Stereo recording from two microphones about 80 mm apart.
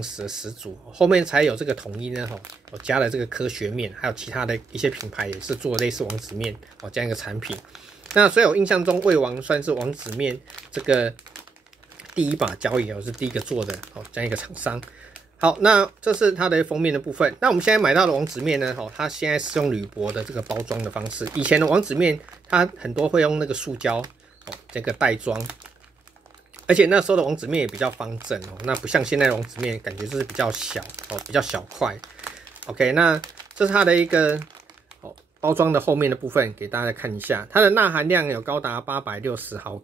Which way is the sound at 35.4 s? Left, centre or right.
Right.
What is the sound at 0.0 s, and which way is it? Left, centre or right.
Speech, centre.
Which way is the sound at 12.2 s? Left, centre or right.
Centre.